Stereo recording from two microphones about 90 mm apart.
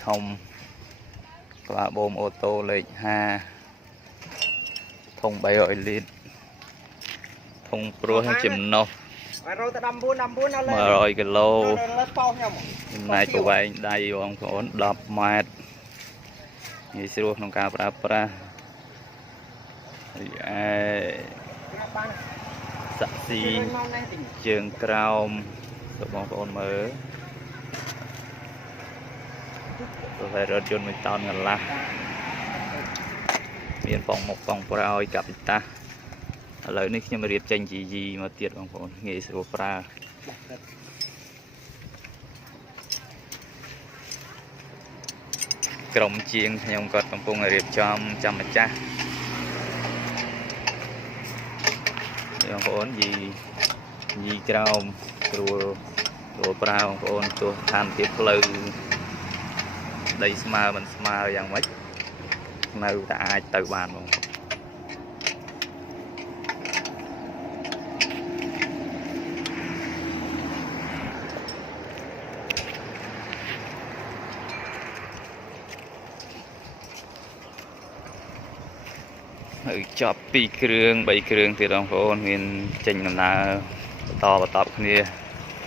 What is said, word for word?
thông và bồn ô tô lệch ha thông bay gọi lên thông pro hay chìm nâu mà rồi cái lô này của bạn đây ông có đập mát như xưa không cả pra pra sạch xì trường cao rồi bóng con mở tôi phải rớt chôn mình tao ngần la miền phòng một phòng pra oi cặp ta lời này nhưng mà điệp tranh gì gì mà tiệt bằng con nghệ sĩ pra cổng chiên nhông cọt bằng cung điệp cho trăm mặt cha bằng con gì gì cao rồi rồi pra bằng con tôi than tiếp lời đây smart mình smart dạng mấy nơi ta ai từ bàn bằng chọc pi kêu bảy kêu thì đồng phổ miền trình là to và top kia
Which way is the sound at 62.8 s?
30° left (ahead or behind).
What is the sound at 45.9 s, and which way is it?
Speech, 15° left (ahead or behind).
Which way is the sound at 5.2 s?
45° left (ahead or behind).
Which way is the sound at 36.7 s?
15° left (ahead or behind).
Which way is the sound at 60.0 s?
20° left (ahead or behind).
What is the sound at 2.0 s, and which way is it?
Speech, 20° left (ahead or behind).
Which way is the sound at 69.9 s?
70° left (ahead or behind).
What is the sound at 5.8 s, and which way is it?
Speech, 15° left (ahead or behind).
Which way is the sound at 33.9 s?
10° left (ahead or behind).